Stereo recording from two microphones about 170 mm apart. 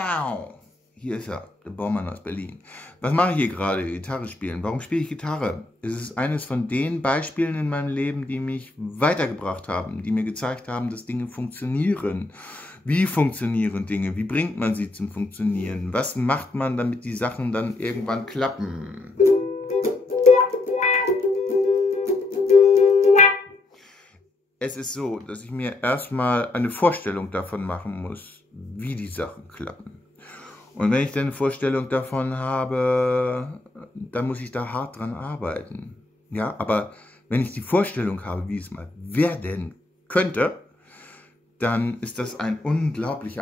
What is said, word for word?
Hier ist er, der Baumann aus Berlin. Was mache ich hier gerade? Gitarre spielen. Warum spiele ich Gitarre? Es ist eines von den Beispielen in meinem Leben, die mich weitergebracht haben, die mir gezeigt haben, dass Dinge funktionieren. Wie funktionieren Dinge? Wie bringt man sie zum Funktionieren? Was macht man, damit die Sachen dann irgendwann klappen? Es ist so, dass ich mir erstmal eine Vorstellung davon machen muss, wie die Sachen klappen. Und wenn ich dann eine Vorstellung davon habe, dann muss ich da hart dran arbeiten. Ja, aber wenn ich die Vorstellung habe, wie es mal werden könnte, dann ist das ein unglaublicher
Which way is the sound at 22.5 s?
45° left (ahead or behind).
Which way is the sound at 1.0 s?
5° left (ahead or behind).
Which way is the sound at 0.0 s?
10° left (ahead or behind).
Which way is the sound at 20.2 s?
45° left (ahead or behind).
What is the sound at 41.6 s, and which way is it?
Speech, 10° left (ahead or behind).